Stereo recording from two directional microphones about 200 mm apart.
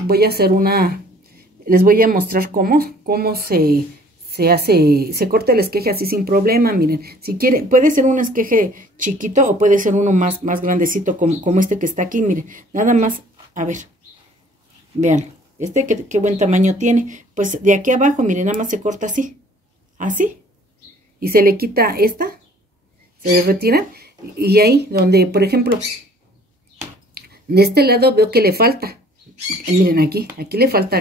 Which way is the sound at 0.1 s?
50° right (ahead or behind).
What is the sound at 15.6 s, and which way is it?
Speech, 35° right (ahead or behind).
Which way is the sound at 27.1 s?
55° right (ahead or behind).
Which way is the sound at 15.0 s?
35° right (ahead or behind).